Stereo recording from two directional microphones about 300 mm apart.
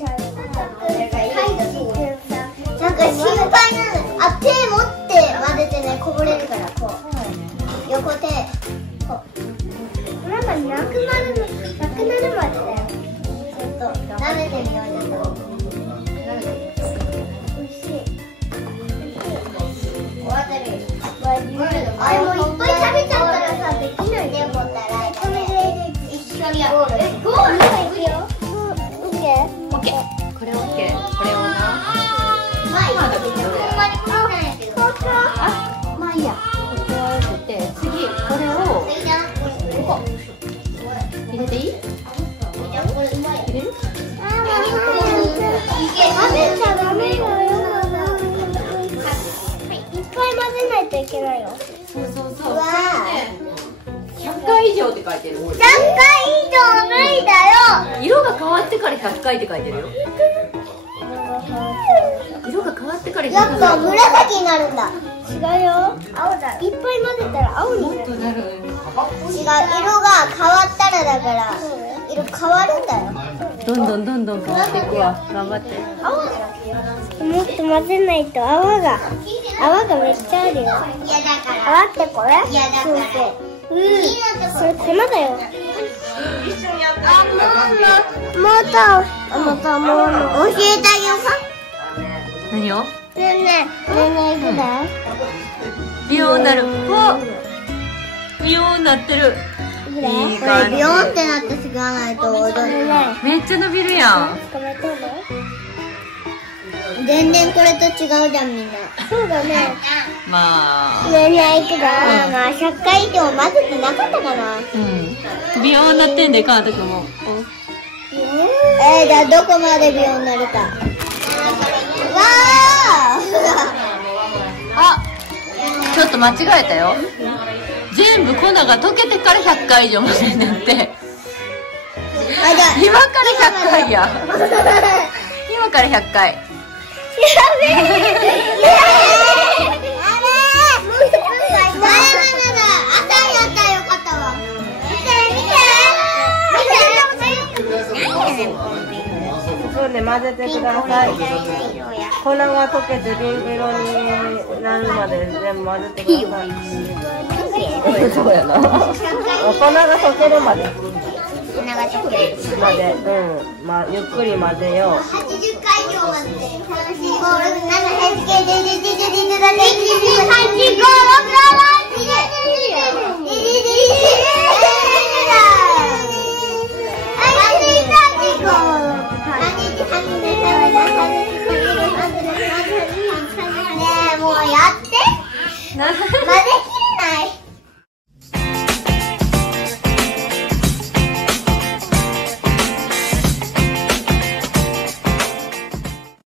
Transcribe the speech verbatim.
なんか心配なの。あ、手持って混ぜてね、こぼれるからこう横手こうなんかなくなるなくなるまでだよ。ちょっと舐めてみよう。ちょっと舐めてみよう。おいしい。終わってる。あれもいっぱい食べちゃったらさできないね。もったら一緒にやろう。え、ゴールいくよ。オッケー。オッケー。これオッケー。これをな。まあだけど。ほんまにこうなんやけど。あ、まあいいや。これを合わせて次これをここ入れていい？入れる？ああ、混ぜちゃダメだよ。いっぱい混ぜないといけないよ。そうそうそう。ひゃっかい以上って書いてる。ひゃっかい以上無理だよ。色が変わってからひゃっかいって書いてるよ。色が変わってからひゃっかい。やっぱ紫になるんだ。違うよ。青だ。いっぱい混ぜたら青になる。違う。色が変わったらだから色変わるんだよ。どんどんどんどん変わっていくわ。頑張って。青だ。もっと混ぜないと泡が泡がめっちゃあるよ。泡ってこれ？いやだから。うん。それ粉だよ。あ、もうまたまたもう教えてあげようか。何を？ねえねえねえねえいくだよ。ビヨーンなる。お、ビヨーンなってる。いい感じ。ビヨーンってなってすぐわないと踊るね。めっちゃ伸びるやん。全然これと違うじゃんみんな。そうだね。まあ。ねえねえいくだ。まあひゃっかい以上混ぜてなかったかな。うん。ビヨーンなってんでかなとくも。えー、じゃあどこまでビヨーンなるか。わあ。ちょっと間違えたよ。全部粉が溶けてからひゃっかい以上混ぜてって。あ、じゃあ今からひゃっかいや。今からひゃっかい。やべえ。やべえ。もう一回。まだまだあたりあったらよかったわ。見て見て。見て。そうね、混ぜてください。粉が溶けてピンク色になるまで全部混ぜてください。そうやな。粉が溶けるまで。粉が溶けるまで、うん、まあゆっくり混ぜよう。はちじゅっかい以上混ぜて。楽しい。ご、ろく、なな、はち、きゅう、じゅう、じゅういち、じゅうに、じゅうさん、じゅうよん、じゅうご、ろく、なな、じゅう、じゅういち、ねえ、もうやって。混ぜきれない。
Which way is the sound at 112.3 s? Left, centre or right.
Centre.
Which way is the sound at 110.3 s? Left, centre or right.
Left.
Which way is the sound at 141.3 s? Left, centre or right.
Left.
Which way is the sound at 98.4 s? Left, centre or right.
Centre.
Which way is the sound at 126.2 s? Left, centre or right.
Centre.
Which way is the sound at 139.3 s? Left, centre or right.
Centre.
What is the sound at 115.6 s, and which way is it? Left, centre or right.
A woman's voice, centre.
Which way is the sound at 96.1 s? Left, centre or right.
Centre.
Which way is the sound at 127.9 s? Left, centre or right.
Centre.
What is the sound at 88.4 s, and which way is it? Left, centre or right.
A child's voice, centre.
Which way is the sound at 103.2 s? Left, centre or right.
Centre.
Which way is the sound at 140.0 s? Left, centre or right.
Centre.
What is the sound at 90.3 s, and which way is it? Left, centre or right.
A child's voice, centre.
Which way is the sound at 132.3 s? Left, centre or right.
Centre.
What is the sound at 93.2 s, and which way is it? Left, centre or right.
A child's voice, left.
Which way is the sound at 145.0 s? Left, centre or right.
Centre.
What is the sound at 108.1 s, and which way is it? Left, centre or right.
A child's voice, centre.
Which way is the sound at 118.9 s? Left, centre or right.
Centre.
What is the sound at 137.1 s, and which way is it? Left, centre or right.
A child's voice, centre.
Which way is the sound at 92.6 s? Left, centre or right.
Centre.